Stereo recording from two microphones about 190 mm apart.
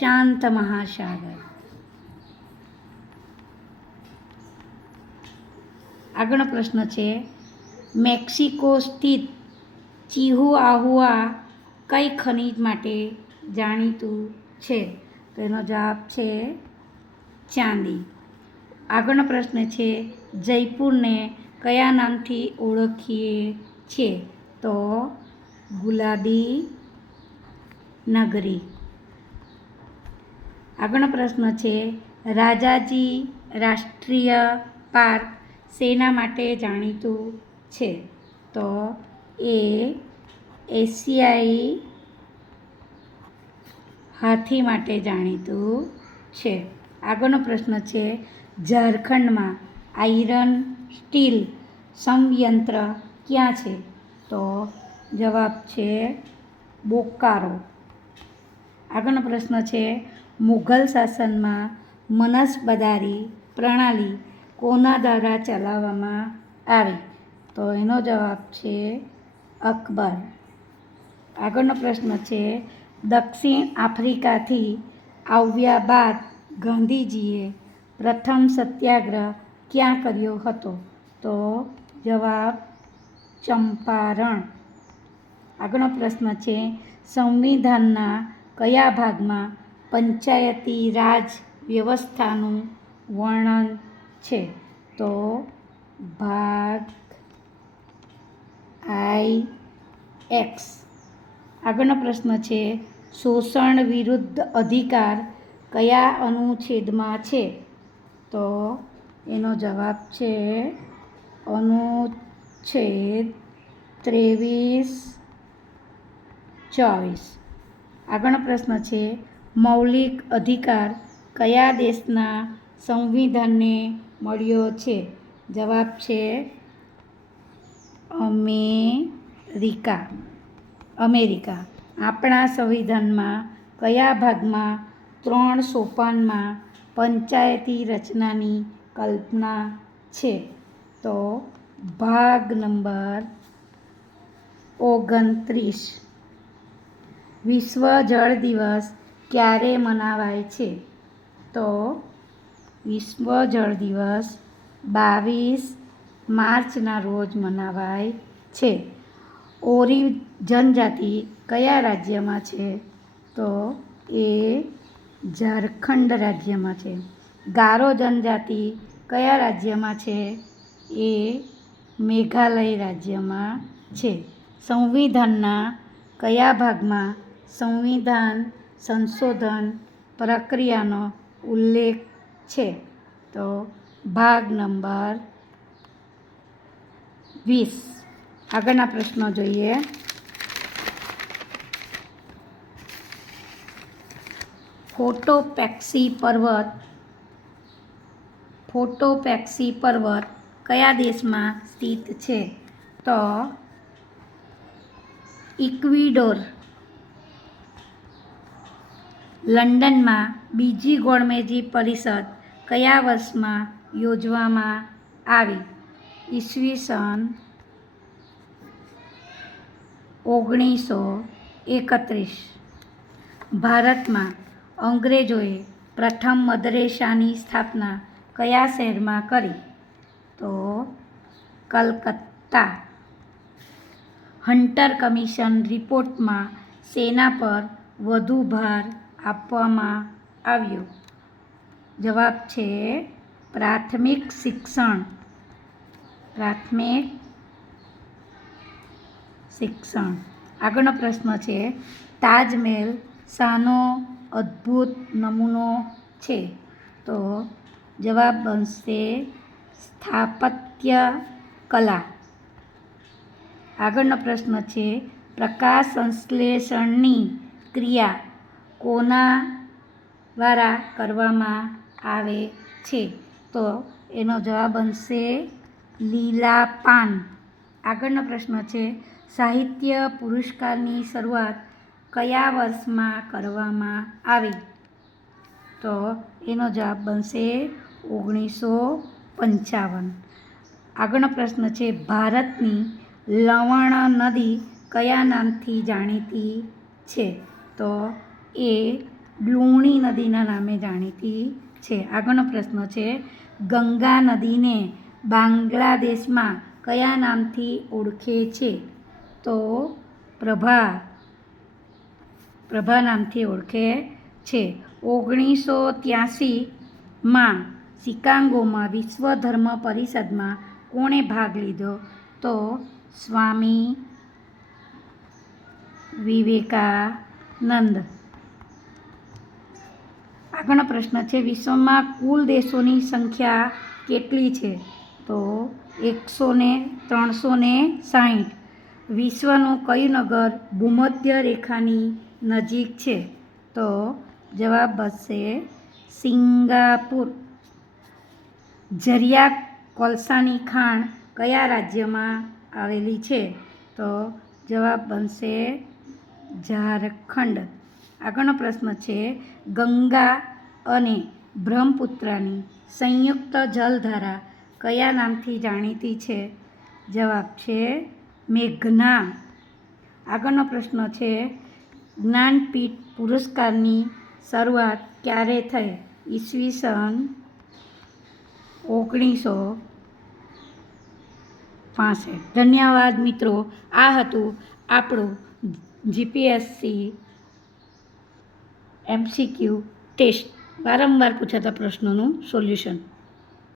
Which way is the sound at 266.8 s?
5° left (ahead or behind).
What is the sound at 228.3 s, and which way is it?
A woman's voice, 10° left (ahead or behind).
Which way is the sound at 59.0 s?
10° left (ahead or behind).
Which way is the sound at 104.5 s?
20° left (ahead or behind).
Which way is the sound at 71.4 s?
20° left (ahead or behind).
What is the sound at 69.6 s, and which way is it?
A woman's voice, 20° left (ahead or behind).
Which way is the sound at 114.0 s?
20° left (ahead or behind).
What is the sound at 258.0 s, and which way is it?
Mantra, 5° left (ahead or behind).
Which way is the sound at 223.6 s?
25° left (ahead or behind).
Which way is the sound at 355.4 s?
10° left (ahead or behind).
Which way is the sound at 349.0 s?
10° left (ahead or behind).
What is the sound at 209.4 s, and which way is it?
A woman's voice, 25° left (ahead or behind).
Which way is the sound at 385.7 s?
30° left (ahead or behind).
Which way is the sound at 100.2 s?
20° left (ahead or behind).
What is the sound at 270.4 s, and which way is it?
A woman's voice, 15° left (ahead or behind).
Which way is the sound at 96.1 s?
15° left (ahead or behind).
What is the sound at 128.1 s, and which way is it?
A woman's voice, 10° left (ahead or behind).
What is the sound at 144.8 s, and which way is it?
A woman's voice, 20° left (ahead or behind).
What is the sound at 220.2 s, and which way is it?
A woman's voice, 20° left (ahead or behind).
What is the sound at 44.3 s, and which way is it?
A woman's voice, 5° right (ahead or behind).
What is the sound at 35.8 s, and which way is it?
A woman's voice, 5° right (ahead or behind).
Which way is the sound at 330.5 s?
10° left (ahead or behind).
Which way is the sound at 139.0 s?
15° left (ahead or behind).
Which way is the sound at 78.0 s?
10° left (ahead or behind).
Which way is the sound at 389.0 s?
30° left (ahead or behind).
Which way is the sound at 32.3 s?
15° left (ahead or behind).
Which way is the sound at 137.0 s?
10° left (ahead or behind).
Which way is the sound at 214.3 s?
5° right (ahead or behind).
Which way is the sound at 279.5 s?
10° right (ahead or behind).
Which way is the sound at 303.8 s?
15° right (ahead or behind).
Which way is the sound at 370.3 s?
15° left (ahead or behind).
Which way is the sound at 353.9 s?
10° left (ahead or behind).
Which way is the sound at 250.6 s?
20° left (ahead or behind).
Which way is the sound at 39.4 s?
15° left (ahead or behind).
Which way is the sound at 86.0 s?
15° left (ahead or behind).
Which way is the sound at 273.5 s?
Centre (ahead or behind).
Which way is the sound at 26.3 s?
20° left (ahead or behind).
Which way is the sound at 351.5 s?
15° right (ahead or behind).